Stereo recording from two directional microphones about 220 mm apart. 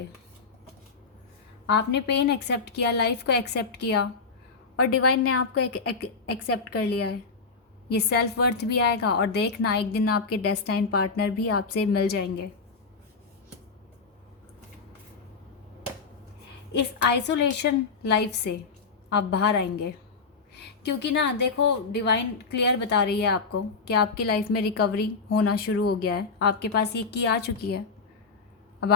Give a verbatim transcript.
आपने pen accept किया, life को एक्सेप्ट किया और डिवाइन ने आपको एक, एक, एक्सेप्ट कर लिया है। ये सेल्फ वर्थ भी आएगा और देखना एक दिन आपके डेस्टाइन पार्टनर भी आपसे मिल जाएंगे। इस आइसोलेशन लाइफ से आप बाहर आएंगे, क्योंकि ना देखो डिवाइन क्लियर बता रही है आपको कि आपकी लाइफ में रिकवरी होना शुरू हो गया है। आपके पास ये की आ चुकी है।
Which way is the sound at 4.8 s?
90° left.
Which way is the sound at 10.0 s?
90° left.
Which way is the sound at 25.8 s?
45° left (ahead or behind).